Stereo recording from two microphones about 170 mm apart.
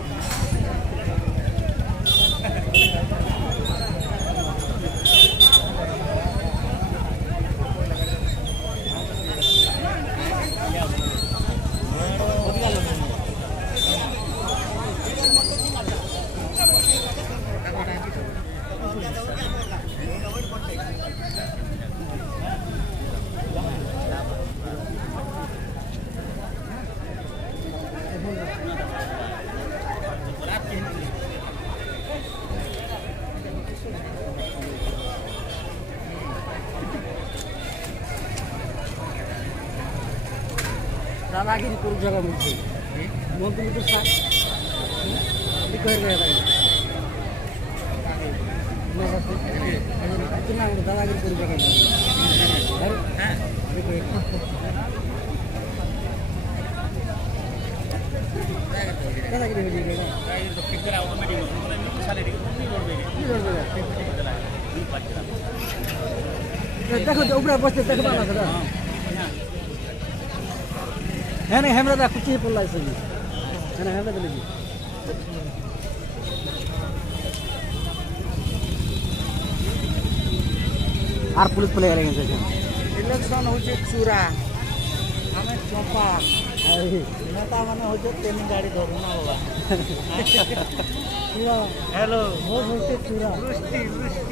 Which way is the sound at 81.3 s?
15° left (ahead or behind).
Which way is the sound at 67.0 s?
15° left (ahead or behind).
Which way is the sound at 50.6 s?
50° left (ahead or behind).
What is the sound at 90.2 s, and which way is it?
Speech, 35° left (ahead or behind).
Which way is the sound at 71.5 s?
15° left (ahead or behind).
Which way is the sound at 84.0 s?
55° left (ahead or behind).